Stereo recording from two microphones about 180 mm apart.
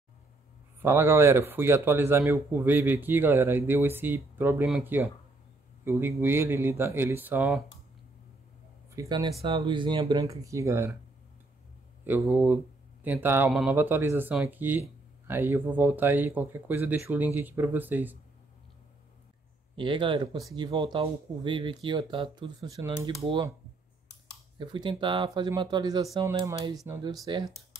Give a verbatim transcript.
Fala galera, fui atualizar meu Q-Wave aqui galera, e deu esse problema aqui ó. Eu ligo ele, ele, dá, ele só fica nessa luzinha branca aqui galera. Eu vou tentar uma nova atualização aqui, aí eu vou voltar aí, qualquer coisa eu deixo o link aqui pra vocês. E aí galera, eu consegui voltar o Q-Wave aqui ó, tá tudo funcionando de boa. Eu fui tentar fazer uma atualização né, mas não deu certo.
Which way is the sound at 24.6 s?
25° right (ahead or behind).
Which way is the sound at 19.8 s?
25° right (ahead or behind).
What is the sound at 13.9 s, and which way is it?
Speech, 10° right (ahead or behind).